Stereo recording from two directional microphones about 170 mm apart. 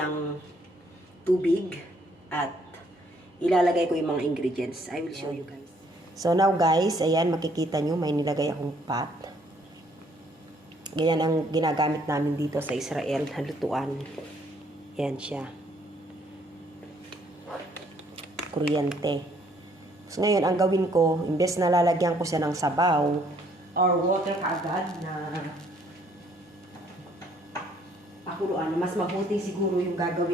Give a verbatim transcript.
ng tubig at ilalagay ko yung mga ingredients. I will show you guys. So now guys, ayan, makikita nyo may nilagay akong pot. Ganyan ang ginagamit namin dito sa Israel, halutuan. Yan siya. Kuryente. So ngayon, ang gawin ko, imbes na lalagyan ko siya ng sabaw or water kaagad na pakuluan, mas mabuti siguro yung gagawin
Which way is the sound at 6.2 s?
20° right (ahead or behind).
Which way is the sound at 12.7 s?
5° right (ahead or behind).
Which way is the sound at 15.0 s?
Centre (ahead or behind).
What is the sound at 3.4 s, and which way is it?
Speech, centre (ahead or behind).